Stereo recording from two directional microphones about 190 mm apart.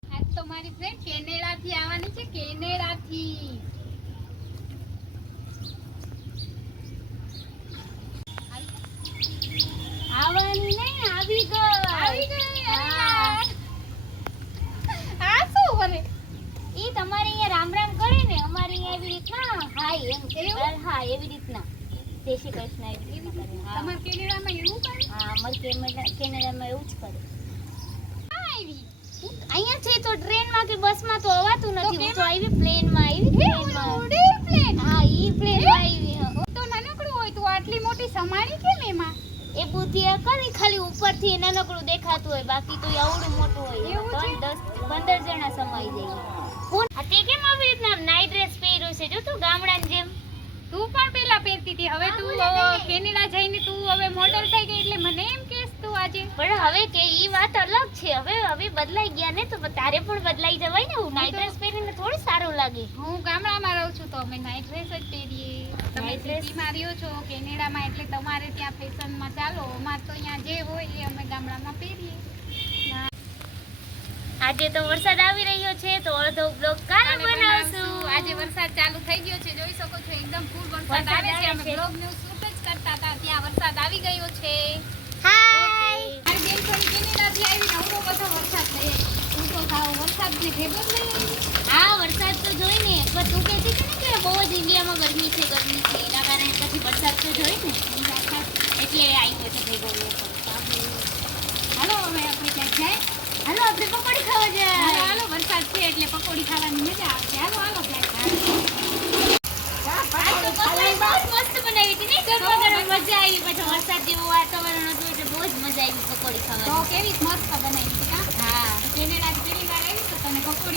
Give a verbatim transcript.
આજ તો મારી ફ્રેન્ડ કેનેડા થી આવવાની છે, કેનેડા થી. આવવાની નહીં, આવી ગઈ. આવી ગઈ. હા શું બોલે? ઈ તમારે અહીંયા રામ રામ કરે ને, અમારે અહીંયા એવી રીતના હાય એમ કેવું. હા એવી રીતના જય શ્રી કૃષ્ણ એવી રીતના. તમારે કેનેડામાં એવું કરે? હા અમારે કેનેડામાં એવું જ કરે. અહીંયા છે તો ટ્રેનમાં કે બસમાં તો અવાતું નથી. હું તો આવી પ્લેનમાં આવી. પ્લેનમાં ઉડી પ્લેન. હા ઈ પ્લેનમાં આવી. તો નાનકડું હોય તો આટલી મોટી સમાણી કેમ એમાં? એ બુદ્ધિ કરી ખાલી ઉપરથી નાનકડું દેખાતું હોય, બાકી તો આવડું મોટું હોય. ત્રણ દસ પંદર જણા સમાઈ જાય. આ તે કેમ આવી રીતના નાઈટ ડ્રેસ પહેર્યો છે? જો તું ગામડાની જેમ. તું પણ પેલા પહેરતી હતી, હવે તું કેનેડા જઈને તું હવે મોડલ થઈ ગઈ એટલે મને એમ કેસ તું આજે. પણ હવે કે ઈ વાત અલગ છે, હવે હવે બદલાઈ ગયા ને, તો તારે પણ બદલાઈ જવાય ને. હું નાઈટ ડ્રેસ પહેરીને થોડી સારું લાગે. હું ગામડામાં રહું છું તો અમે નાઈટ ડ્રેસ જ પહેરીએ. તમે સિટીમાં રહ્યો છો કેનેડામાં એટલે તમારે ત્યાં ફેશનમાં ચાલો. અમારે તો અહીંયા જે હોય એ અમે ગામડામાં પહેરીએ. આજે તો વરસાદ આવી રહ્યો છે તો અડધો બ્લોગ કાલે બનાવશું. આજે વરસાદ ચાલુ થઈ ગયો છે, જોઈ શકો છો એકદમ ફૂલ વરસાદ આવે છે. અમે બ્લોગ નું શૂટ જ કરતા હતા, ત્યાં વરસાદ આવી ગયો છે. હાય મારી બેન થોડી કેનેડાથી આવી નવરો બધો વરસાદ લઈ હું તો ખાવ વરસાદ ને ભેગો જ લઈ. હા વરસાદ તો જોઈને પણ તું કહેતી હતી ને કે બહુ જ ઇન્ડિયામાં ગરમી છે ગરમી છે એના કારણે પછી વરસાદ તો જોઈ ને એટલે આવી ગયો છે ભેગો. હાલો હવે આપણે ક્યાંક જાય. હાલો આપણે પકોડી ખાવા જાય. હાલો હાલો વરસાદ છે એટલે પકોડી ખાવાની મજા આવશે. હાલો હાલો ક્યાંક. મસ્ત બનાવી હતી ને ગરમા ગરમ, મજા આવી. પછી વરસાદ જેવું વાતાવરણ હતું એટલે બહુ જ મજા આવી પકોડી ખાવાની. તો કેવી મસ્ત બનાવી હતી. હા કેનેડા પહેલી વાર આવી તો તને પકોડી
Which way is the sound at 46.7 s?
15° left (ahead or behind).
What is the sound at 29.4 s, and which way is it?
A child's voice, 15° left (ahead or behind).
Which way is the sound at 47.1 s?
5° right (ahead or behind).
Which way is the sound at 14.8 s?
Centre (ahead or behind).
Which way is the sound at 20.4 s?
Centre (ahead or behind).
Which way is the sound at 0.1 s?
Centre (ahead or behind).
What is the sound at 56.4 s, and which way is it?
A woman's voice, 15° left (ahead or behind).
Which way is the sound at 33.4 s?
10° right (ahead or behind).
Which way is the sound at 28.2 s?
10° right (ahead or behind).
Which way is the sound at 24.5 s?
45° left (ahead or behind).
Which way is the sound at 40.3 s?
10° left (ahead or behind).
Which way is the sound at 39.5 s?
10° left (ahead or behind).